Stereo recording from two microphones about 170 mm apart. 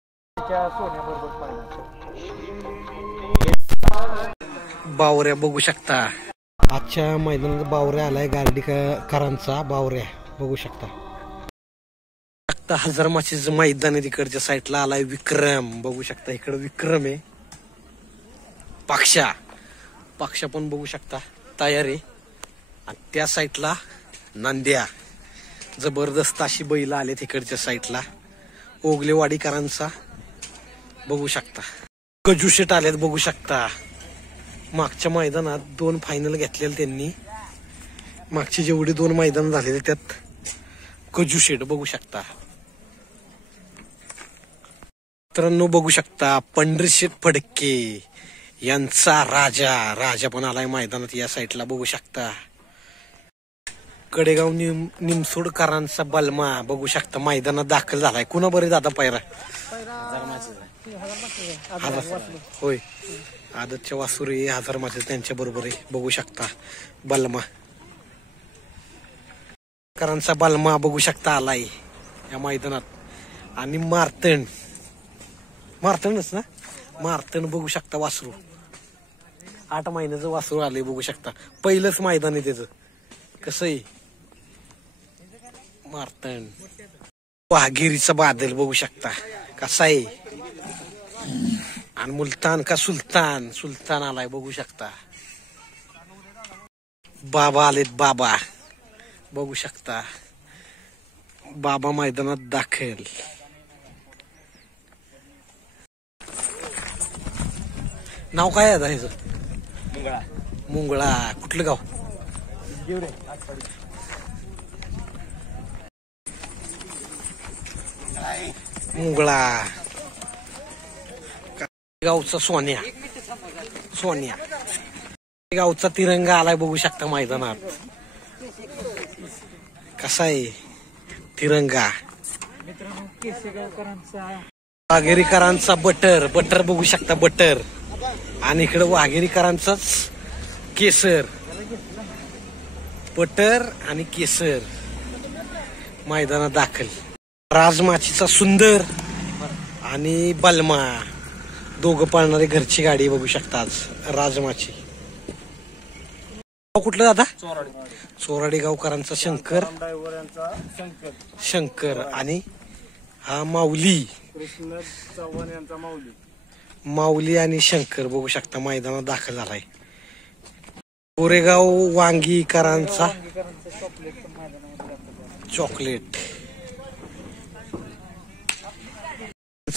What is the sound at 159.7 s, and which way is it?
Speech, 15° left (ahead or behind).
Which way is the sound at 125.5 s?
5° right (ahead or behind).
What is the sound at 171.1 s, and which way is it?
Speech, 5° left (ahead or behind).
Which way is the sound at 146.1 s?
Centre (ahead or behind).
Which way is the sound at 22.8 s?
5° left (ahead or behind).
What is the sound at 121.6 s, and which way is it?
Speech, 5° right (ahead or behind).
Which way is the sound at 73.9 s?
5° left (ahead or behind).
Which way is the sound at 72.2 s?
10° right (ahead or behind).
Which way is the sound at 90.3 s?
60° left (ahead or behind).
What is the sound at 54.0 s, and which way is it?
Speech, centre (ahead or behind).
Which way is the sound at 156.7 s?
5° right (ahead or behind).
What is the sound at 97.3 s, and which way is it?
Speech, centre (ahead or behind).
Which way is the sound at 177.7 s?
20° right (ahead or behind).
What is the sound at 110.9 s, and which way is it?
Speech, centre (ahead or behind).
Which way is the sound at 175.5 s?
Centre (ahead or behind).